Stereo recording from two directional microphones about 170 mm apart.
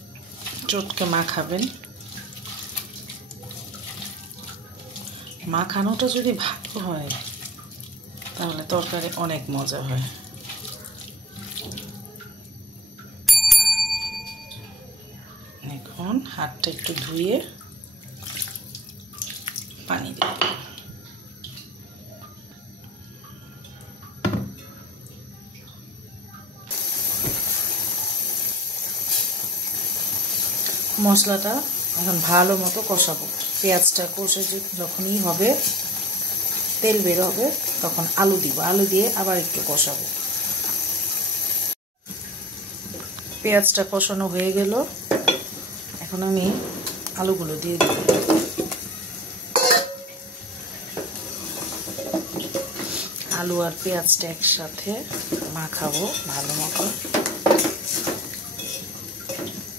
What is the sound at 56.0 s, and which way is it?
Speech, centre (ahead or behind).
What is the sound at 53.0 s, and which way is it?
Speech, 10° right (ahead or behind).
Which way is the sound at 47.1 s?
15° right (ahead or behind).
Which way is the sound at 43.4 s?
10° right (ahead or behind).